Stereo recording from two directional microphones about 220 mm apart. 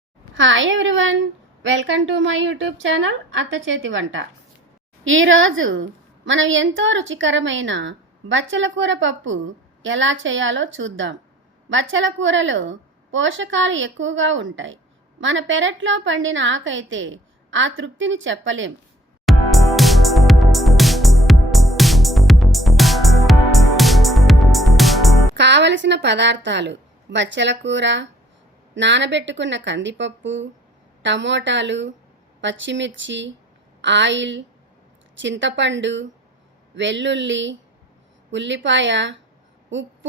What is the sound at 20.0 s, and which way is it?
Music, centre (ahead or behind).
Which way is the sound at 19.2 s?
Centre (ahead or behind).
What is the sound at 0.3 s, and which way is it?
A woman's voice, 60° right (ahead or behind).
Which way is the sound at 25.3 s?
55° right (ahead or behind).